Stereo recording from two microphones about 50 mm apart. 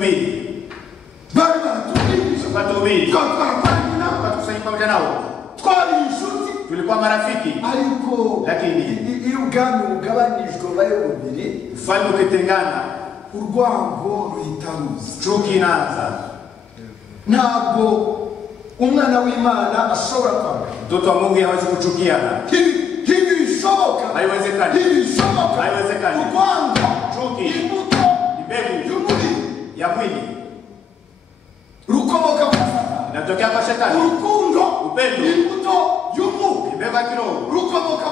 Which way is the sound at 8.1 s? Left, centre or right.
Centre.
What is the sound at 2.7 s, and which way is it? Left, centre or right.
A man's voice, centre.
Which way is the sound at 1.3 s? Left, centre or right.
Centre.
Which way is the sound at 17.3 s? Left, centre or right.
Centre.